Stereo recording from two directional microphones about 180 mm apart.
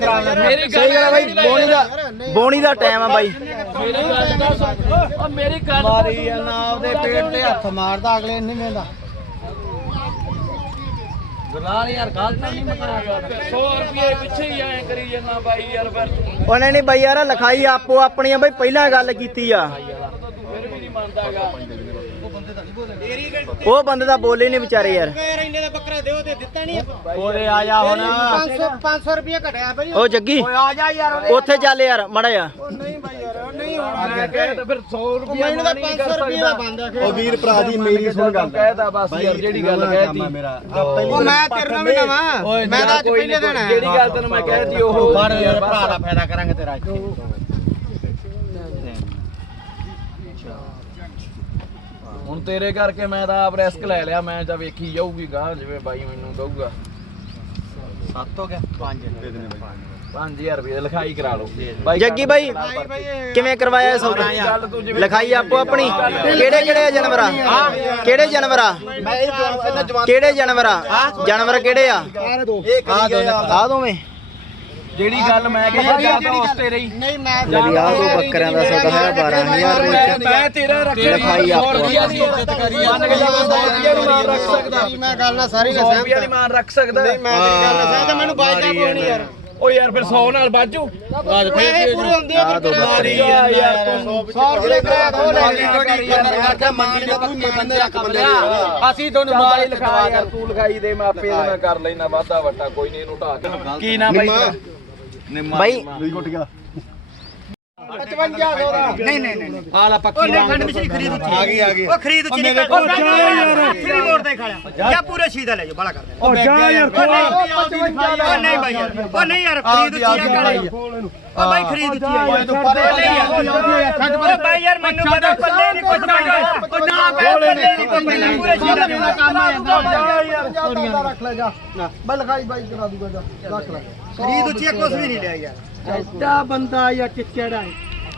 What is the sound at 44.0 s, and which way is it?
Speech, 35° right (ahead or behind).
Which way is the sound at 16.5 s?
15° right (ahead or behind).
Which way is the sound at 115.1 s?
Centre (ahead or behind).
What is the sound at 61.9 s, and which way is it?
Speech, 5° right (ahead or behind).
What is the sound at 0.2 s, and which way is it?
Speech, 65° right (ahead or behind).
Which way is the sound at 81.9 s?
30° right (ahead or behind).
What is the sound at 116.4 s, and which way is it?
A man's voice, 55° right (ahead or behind).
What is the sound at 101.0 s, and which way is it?
A man's voice, 40° right (ahead or behind).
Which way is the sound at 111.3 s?
35° right (ahead or behind).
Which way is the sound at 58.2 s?
15° right (ahead or behind).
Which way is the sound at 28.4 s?
25° right (ahead or behind).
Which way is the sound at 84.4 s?
20° right (ahead or behind).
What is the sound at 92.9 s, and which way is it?
Speech, 45° right (ahead or behind).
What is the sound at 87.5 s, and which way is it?
Speech, 50° right (ahead or behind).